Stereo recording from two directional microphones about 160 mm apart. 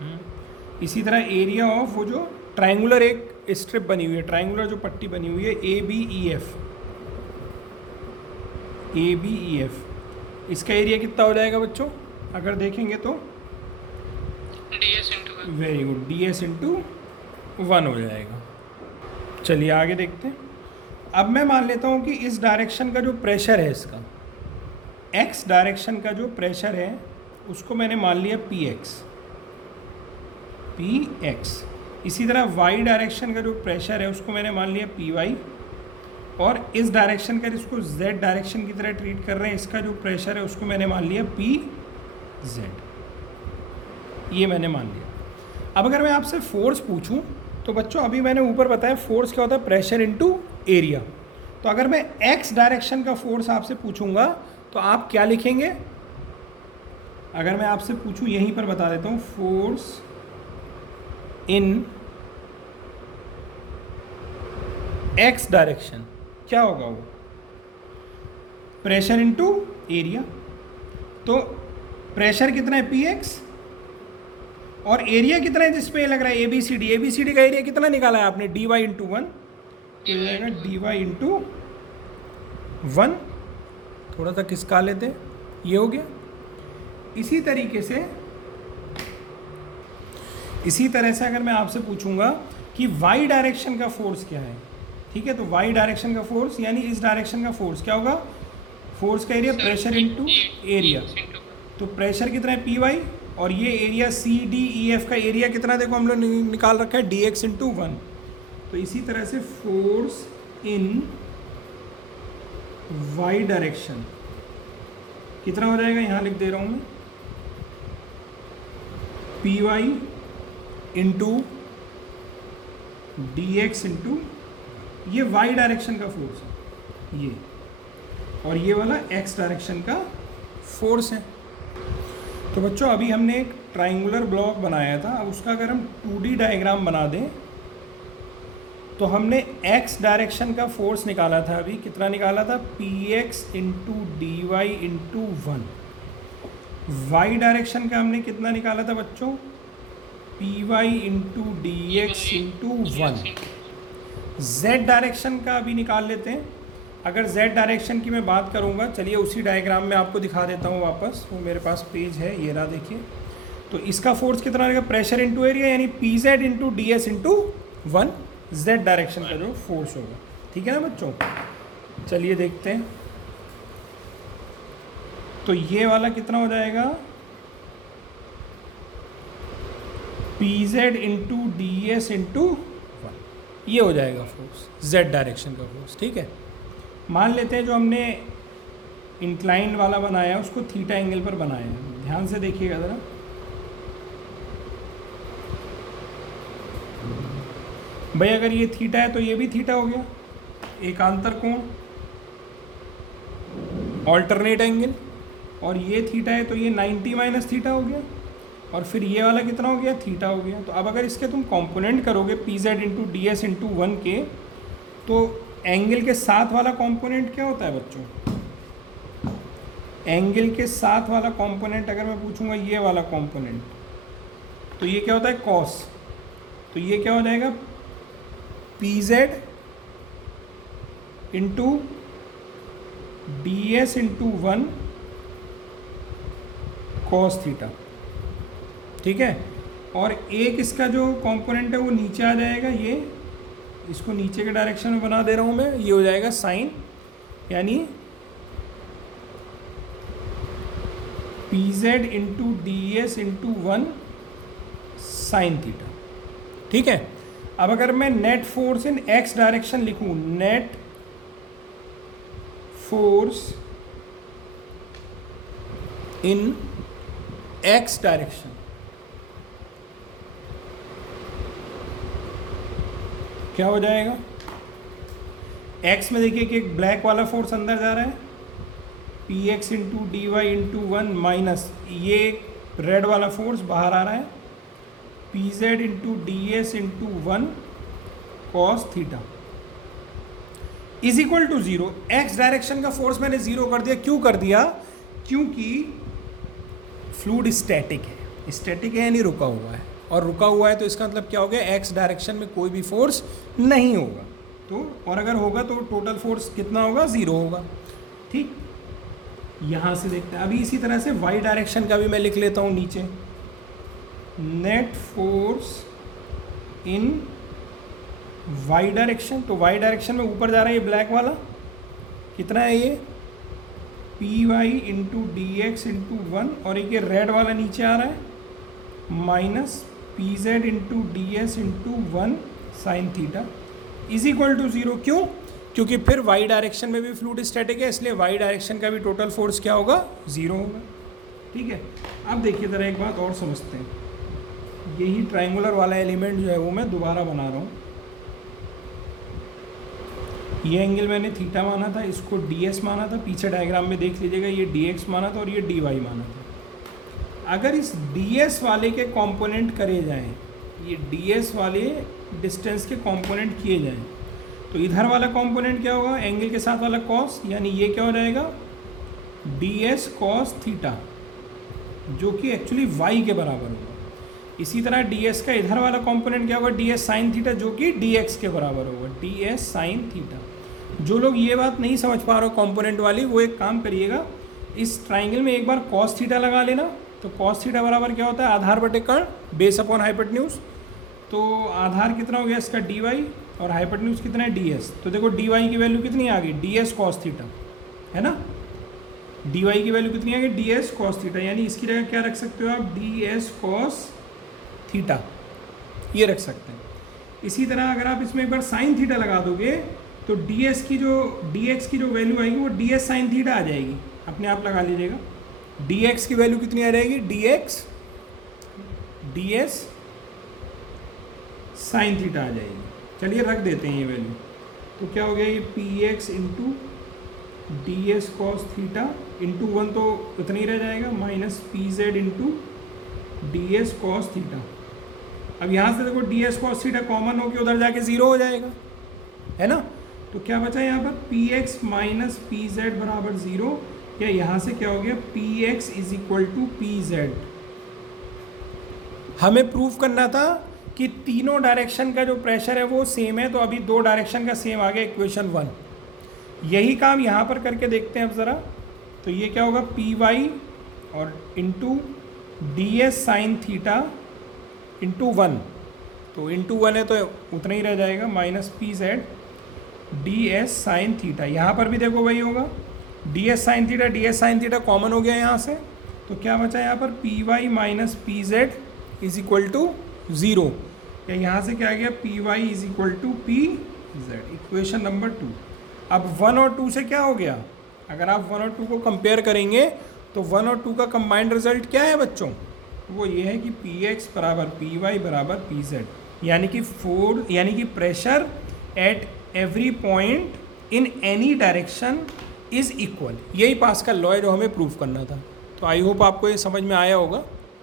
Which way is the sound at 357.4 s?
50° right (ahead or behind).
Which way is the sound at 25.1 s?
50° right (ahead or behind).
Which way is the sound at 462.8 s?
55° right (ahead or behind).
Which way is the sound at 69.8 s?
50° right (ahead or behind).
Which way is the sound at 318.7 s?
55° right (ahead or behind).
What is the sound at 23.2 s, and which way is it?
A man's voice, 55° right (ahead or behind).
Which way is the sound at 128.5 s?
60° right (ahead or behind).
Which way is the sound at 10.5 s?
50° right (ahead or behind).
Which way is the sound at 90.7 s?
60° right (ahead or behind).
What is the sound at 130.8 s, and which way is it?
Speech, 90° right.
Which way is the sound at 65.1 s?
50° right (ahead or behind).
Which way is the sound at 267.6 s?
60° right (ahead or behind).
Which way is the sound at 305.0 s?
60° right (ahead or behind).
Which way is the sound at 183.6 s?
50° right (ahead or behind).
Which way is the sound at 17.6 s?
60° right (ahead or behind).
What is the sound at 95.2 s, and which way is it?
A man's voice, 55° right (ahead or behind).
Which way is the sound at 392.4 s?
50° right (ahead or behind).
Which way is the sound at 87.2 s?
90° right.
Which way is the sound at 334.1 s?
55° right (ahead or behind).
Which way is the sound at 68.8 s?
50° right (ahead or behind).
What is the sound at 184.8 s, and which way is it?
A man's voice, 65° right (ahead or behind).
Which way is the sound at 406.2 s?
60° right (ahead or behind).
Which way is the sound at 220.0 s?
50° right (ahead or behind).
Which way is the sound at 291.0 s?
50° right (ahead or behind).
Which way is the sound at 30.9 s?
50° right (ahead or behind).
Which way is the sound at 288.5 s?
45° right (ahead or behind).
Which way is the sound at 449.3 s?
60° right (ahead or behind).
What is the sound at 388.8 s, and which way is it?
A man's voice, 60° right (ahead or behind).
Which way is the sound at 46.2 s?
50° right (ahead or behind).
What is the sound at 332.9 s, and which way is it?
A man's voice, 65° right (ahead or behind).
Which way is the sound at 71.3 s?
50° right (ahead or behind).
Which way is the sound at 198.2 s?
50° right (ahead or behind).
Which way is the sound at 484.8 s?
70° right (ahead or behind).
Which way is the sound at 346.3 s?
75° right (ahead or behind).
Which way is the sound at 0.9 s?
50° right (ahead or behind).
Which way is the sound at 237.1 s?
45° right (ahead or behind).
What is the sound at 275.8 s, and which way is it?
A man's voice, 55° right (ahead or behind).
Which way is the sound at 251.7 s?
50° right (ahead or behind).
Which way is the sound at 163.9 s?
55° right (ahead or behind).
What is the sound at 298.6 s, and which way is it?
Speech, 75° right (ahead or behind).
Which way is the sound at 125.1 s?
60° right (ahead or behind).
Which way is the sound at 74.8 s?
50° right (ahead or behind).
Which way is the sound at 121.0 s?
65° right (ahead or behind).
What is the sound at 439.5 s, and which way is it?
Speech, 60° right (ahead or behind).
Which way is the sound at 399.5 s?
50° right (ahead or behind).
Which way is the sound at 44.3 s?
55° right (ahead or behind).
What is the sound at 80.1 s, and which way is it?
A man's voice, 50° right (ahead or behind).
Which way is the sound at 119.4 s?
75° right (ahead or behind).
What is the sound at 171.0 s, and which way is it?
Speech, 65° right (ahead or behind).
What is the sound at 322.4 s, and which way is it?
A man's voice, 55° right (ahead or behind).